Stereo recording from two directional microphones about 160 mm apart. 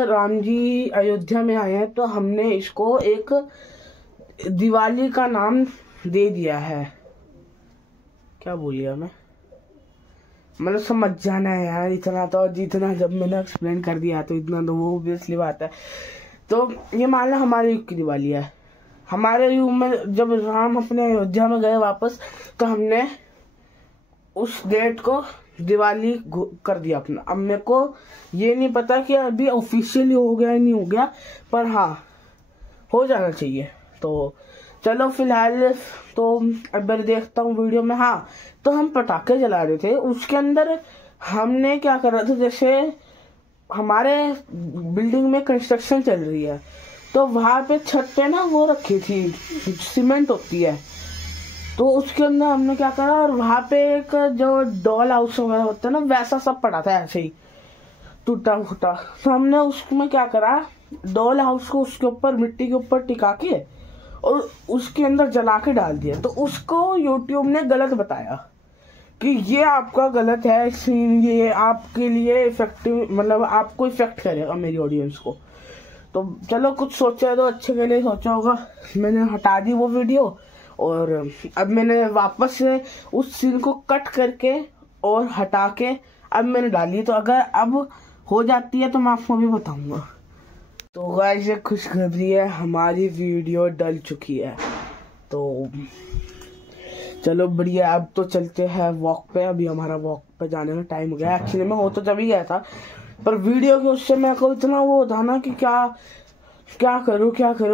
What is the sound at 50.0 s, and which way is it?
Speech, 25° left (ahead or behind).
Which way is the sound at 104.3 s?
20° left (ahead or behind).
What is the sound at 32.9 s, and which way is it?
Speech, 15° left (ahead or behind).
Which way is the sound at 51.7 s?
25° left (ahead or behind).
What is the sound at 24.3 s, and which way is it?
Speech, 15° left (ahead or behind).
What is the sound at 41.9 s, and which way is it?
Speech, 30° left (ahead or behind).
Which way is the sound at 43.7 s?
25° left (ahead or behind).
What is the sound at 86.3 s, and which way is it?
Speech, 15° left (ahead or behind).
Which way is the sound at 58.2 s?
25° left (ahead or behind).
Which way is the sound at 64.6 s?
25° left (ahead or behind).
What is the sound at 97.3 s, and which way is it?
Speech, 15° left (ahead or behind).